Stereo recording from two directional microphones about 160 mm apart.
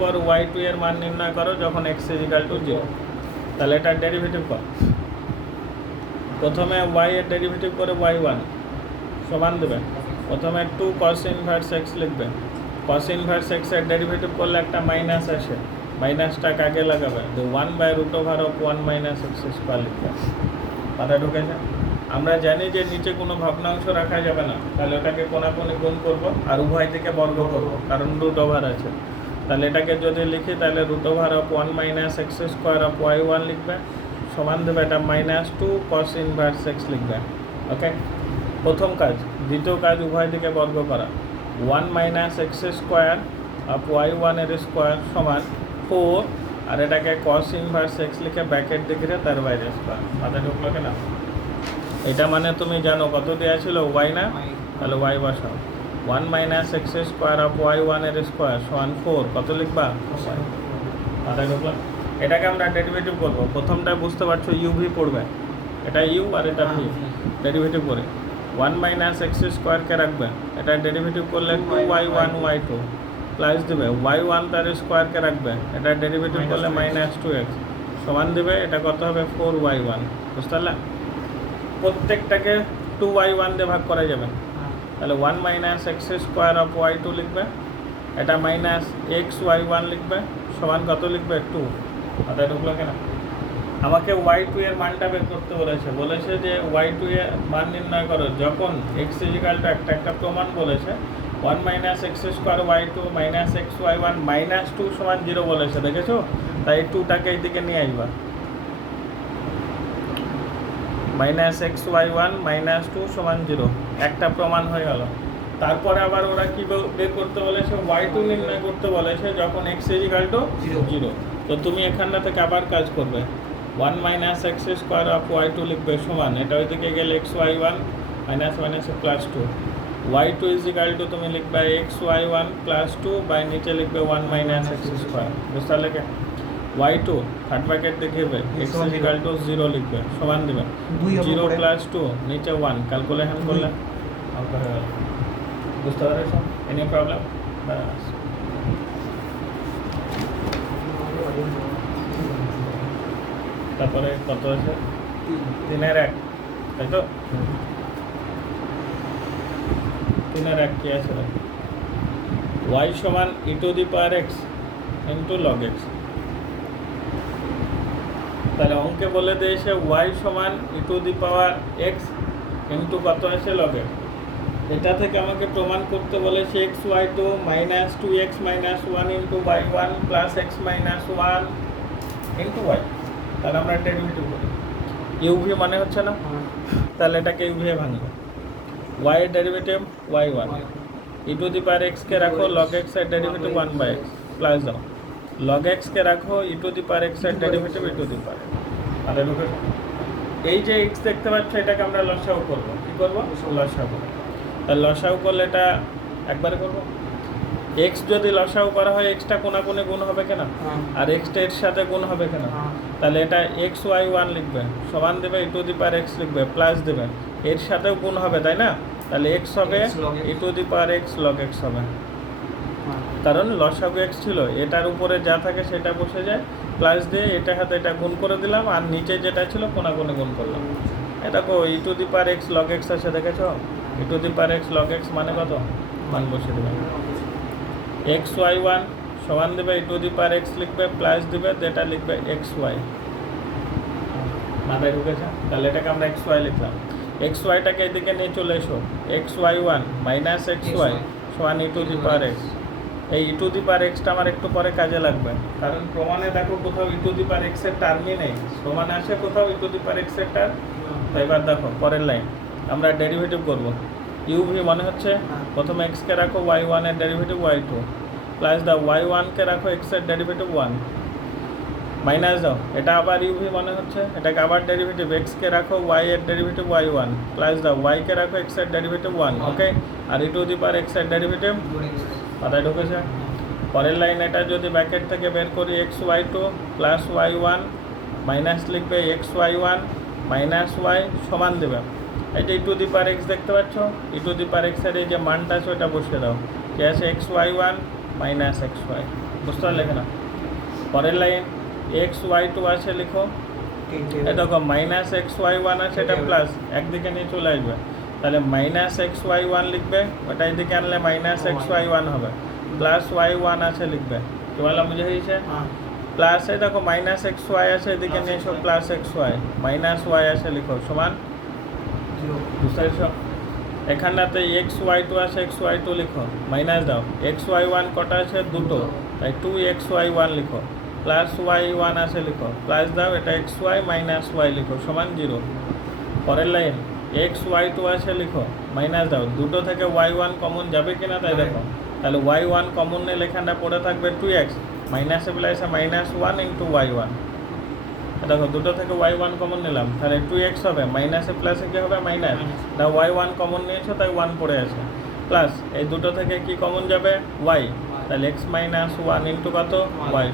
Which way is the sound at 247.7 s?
30° left (ahead or behind).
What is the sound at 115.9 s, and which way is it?
Speech, 20° left (ahead or behind).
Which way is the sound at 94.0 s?
20° left (ahead or behind).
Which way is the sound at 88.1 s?
25° left (ahead or behind).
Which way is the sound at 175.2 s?
45° left (ahead or behind).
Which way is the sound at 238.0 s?
30° left (ahead or behind).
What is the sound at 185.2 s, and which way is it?
Speech, 25° left (ahead or behind).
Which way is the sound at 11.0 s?
30° left (ahead or behind).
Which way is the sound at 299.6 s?
35° left (ahead or behind).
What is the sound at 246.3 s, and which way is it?
Speech, 20° left (ahead or behind).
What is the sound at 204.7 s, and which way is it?
Speech, 35° left (ahead or behind).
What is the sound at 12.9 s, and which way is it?
Speech, 35° left (ahead or behind).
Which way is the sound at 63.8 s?
25° left (ahead or behind).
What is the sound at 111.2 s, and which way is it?
Speech, 20° left (ahead or behind).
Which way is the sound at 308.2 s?
25° left (ahead or behind).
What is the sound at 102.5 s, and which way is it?
Speech, 30° left (ahead or behind).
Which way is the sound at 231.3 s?
25° left (ahead or behind).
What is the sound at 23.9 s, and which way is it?
Speech, 30° left (ahead or behind).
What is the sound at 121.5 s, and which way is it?
Speech, 35° left (ahead or behind).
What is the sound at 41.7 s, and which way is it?
Speech, 30° left (ahead or behind).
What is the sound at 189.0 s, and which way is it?
Speech, 35° left (ahead or behind).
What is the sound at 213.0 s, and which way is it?
Speech, 30° left (ahead or behind).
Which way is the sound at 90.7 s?
30° left (ahead or behind).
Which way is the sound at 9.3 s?
35° left (ahead or behind).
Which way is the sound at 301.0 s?
30° left (ahead or behind).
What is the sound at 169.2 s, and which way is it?
Speech, 35° left (ahead or behind).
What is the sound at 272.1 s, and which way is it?
Speech, 25° left (ahead or behind).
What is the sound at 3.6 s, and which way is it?
Speech, 30° left (ahead or behind).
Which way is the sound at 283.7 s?
30° left (ahead or behind).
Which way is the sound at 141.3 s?
30° left (ahead or behind).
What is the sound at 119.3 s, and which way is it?
Speech, 25° left (ahead or behind).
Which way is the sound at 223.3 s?
25° left (ahead or behind).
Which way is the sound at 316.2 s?
25° left (ahead or behind).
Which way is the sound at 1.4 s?
25° left (ahead or behind).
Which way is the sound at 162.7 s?
40° left (ahead or behind).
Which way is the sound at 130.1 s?
30° left (ahead or behind).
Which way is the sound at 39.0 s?
20° left (ahead or behind).